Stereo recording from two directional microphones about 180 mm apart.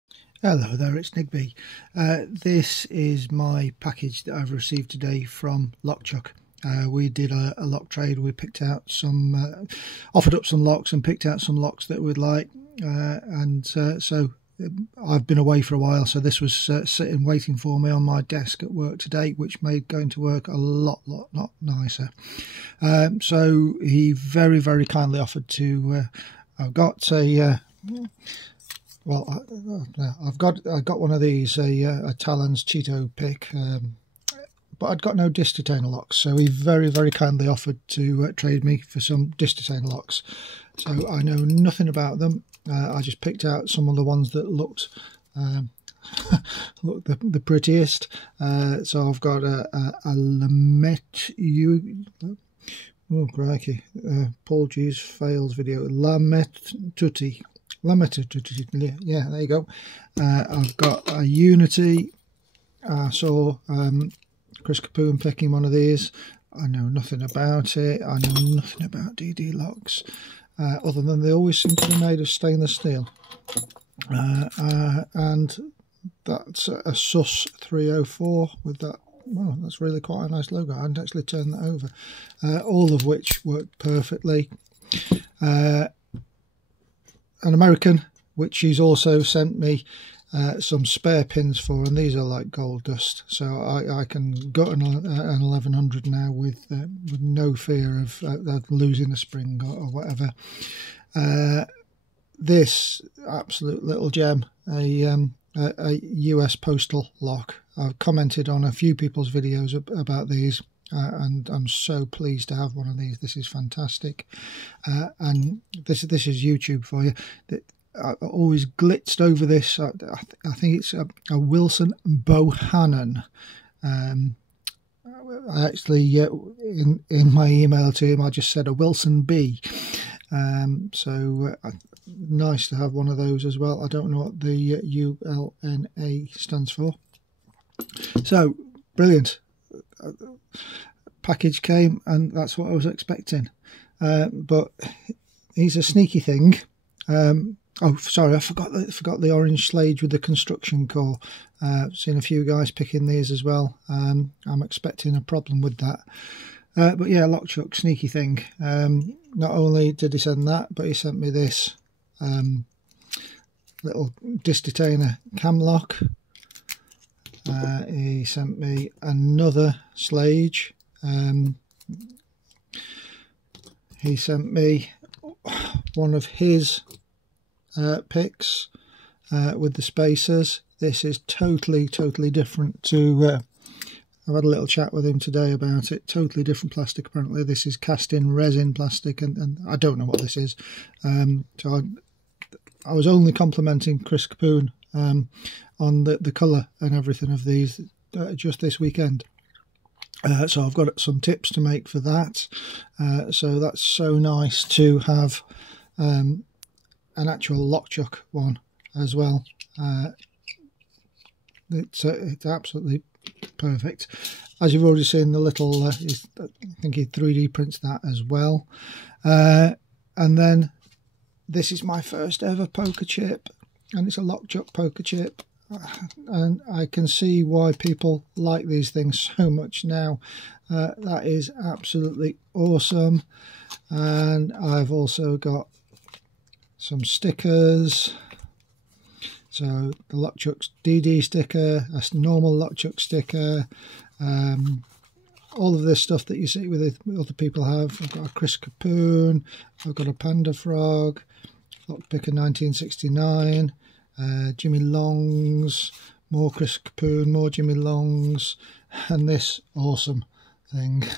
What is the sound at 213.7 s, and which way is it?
Speech, 55° right (ahead or behind).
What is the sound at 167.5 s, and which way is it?
Speech, 50° right (ahead or behind).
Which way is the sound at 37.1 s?
45° right (ahead or behind).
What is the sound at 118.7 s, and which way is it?
Speech, 50° right (ahead or behind).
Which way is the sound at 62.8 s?
40° right (ahead or behind).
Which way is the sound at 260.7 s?
20° right (ahead or behind).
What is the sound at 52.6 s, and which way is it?
Speech, 45° right (ahead or behind).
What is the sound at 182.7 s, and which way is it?
Speech, 25° right (ahead or behind).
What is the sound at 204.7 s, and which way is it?
Speech, 40° right (ahead or behind).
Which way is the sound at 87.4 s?
50° right (ahead or behind).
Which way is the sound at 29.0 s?
35° right (ahead or behind).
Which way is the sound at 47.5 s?
45° right (ahead or behind).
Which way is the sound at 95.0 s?
45° right (ahead or behind).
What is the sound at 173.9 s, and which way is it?
Speech, 50° right (ahead or behind).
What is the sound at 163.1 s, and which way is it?
Scissors, 45° right (ahead or behind).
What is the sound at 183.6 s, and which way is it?
Speech, 35° right (ahead or behind).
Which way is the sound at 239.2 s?
40° right (ahead or behind).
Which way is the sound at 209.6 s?
45° right (ahead or behind).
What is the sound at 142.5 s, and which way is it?
Speech, 60° right (ahead or behind).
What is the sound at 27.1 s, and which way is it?
Speech, 30° right (ahead or behind).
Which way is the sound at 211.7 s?
45° right (ahead or behind).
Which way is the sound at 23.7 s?
55° right (ahead or behind).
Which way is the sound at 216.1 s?
45° right (ahead or behind).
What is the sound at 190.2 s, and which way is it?
Speech, 50° right (ahead or behind).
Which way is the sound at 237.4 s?
40° right (ahead or behind).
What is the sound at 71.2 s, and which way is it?
Speech, 45° right (ahead or behind).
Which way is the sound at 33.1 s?
40° right (ahead or behind).